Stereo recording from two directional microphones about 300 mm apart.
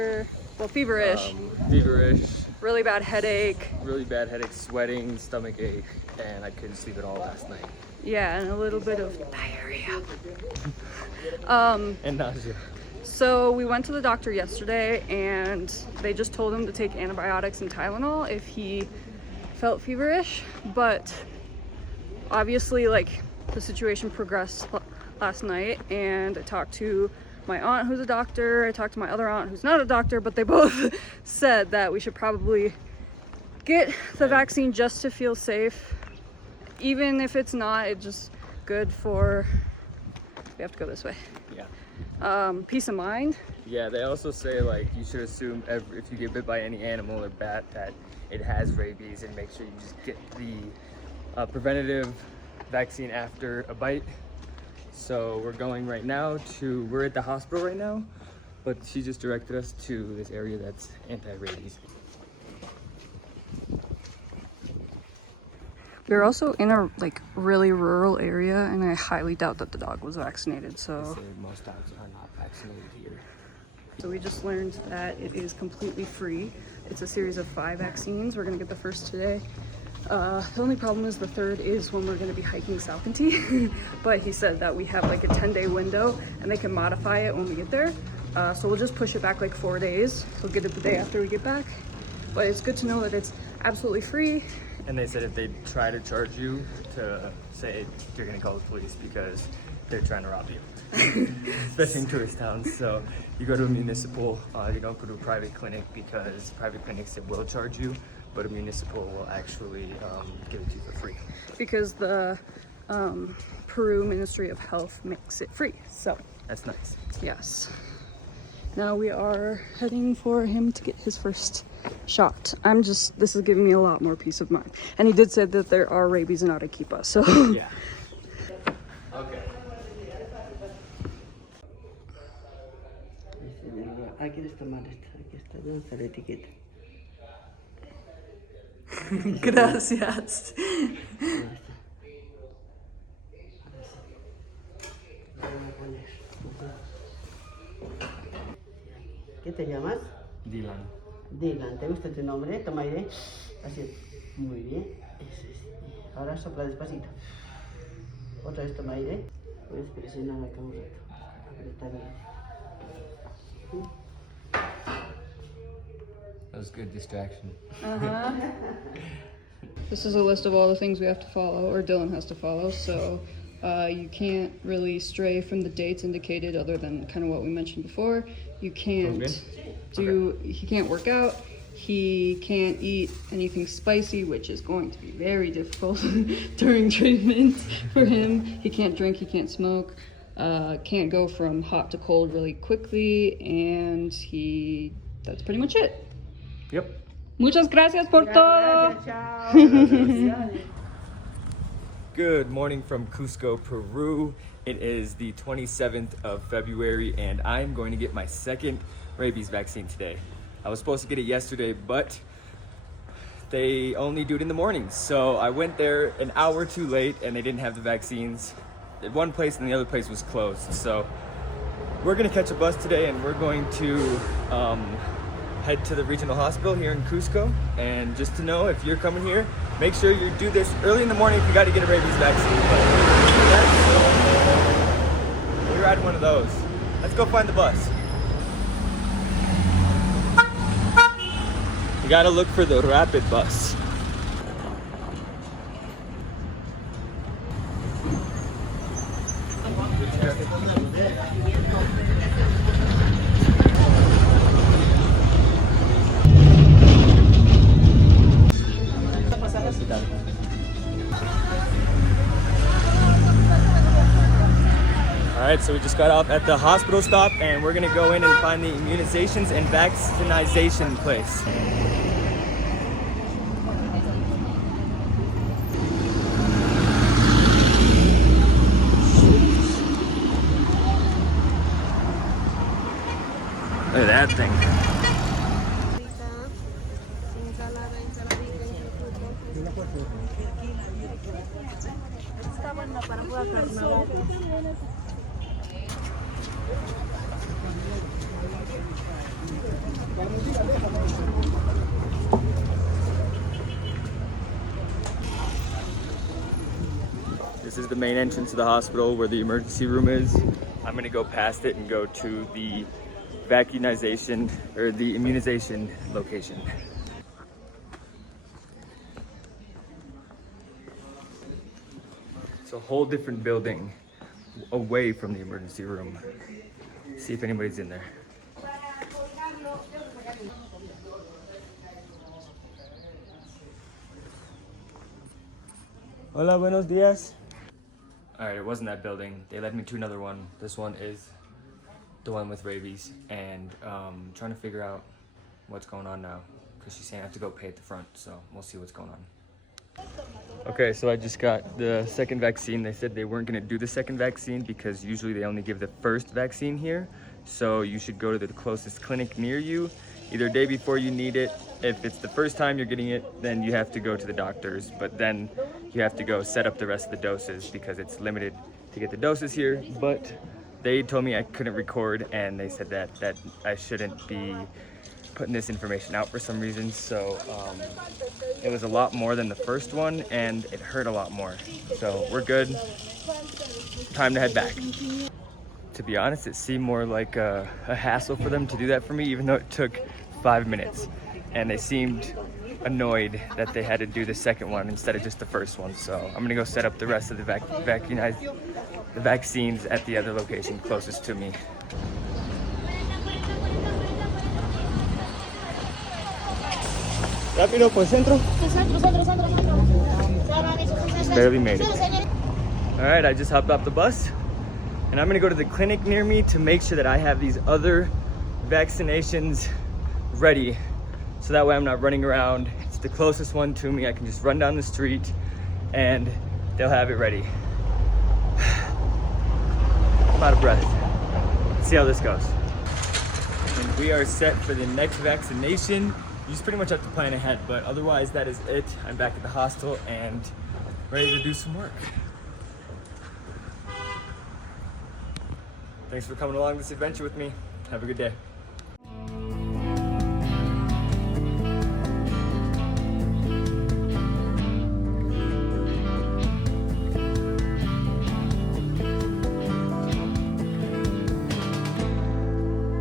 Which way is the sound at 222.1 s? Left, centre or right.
Centre.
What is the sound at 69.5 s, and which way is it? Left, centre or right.
Speech, centre.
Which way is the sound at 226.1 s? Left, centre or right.
Centre.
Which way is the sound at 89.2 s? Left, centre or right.
Centre.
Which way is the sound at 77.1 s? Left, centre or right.
Centre.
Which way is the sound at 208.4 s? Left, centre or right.
Centre.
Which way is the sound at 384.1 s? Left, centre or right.
Centre.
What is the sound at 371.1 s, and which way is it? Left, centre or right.
Speech, centre.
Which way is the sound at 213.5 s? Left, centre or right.
Centre.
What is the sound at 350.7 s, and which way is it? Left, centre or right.
Speech, centre.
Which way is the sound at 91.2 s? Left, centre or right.
Centre.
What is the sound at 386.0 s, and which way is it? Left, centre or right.
Speech, centre.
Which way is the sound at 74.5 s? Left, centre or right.
Centre.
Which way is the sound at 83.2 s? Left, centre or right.
Centre.